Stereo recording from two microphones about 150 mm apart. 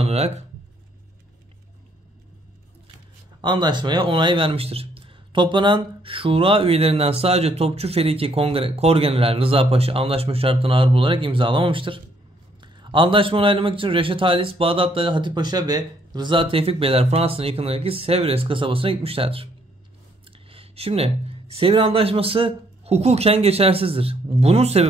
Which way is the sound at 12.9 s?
35° right (ahead or behind).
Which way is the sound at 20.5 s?
40° right (ahead or behind).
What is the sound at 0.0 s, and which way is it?
Speech, 45° right (ahead or behind).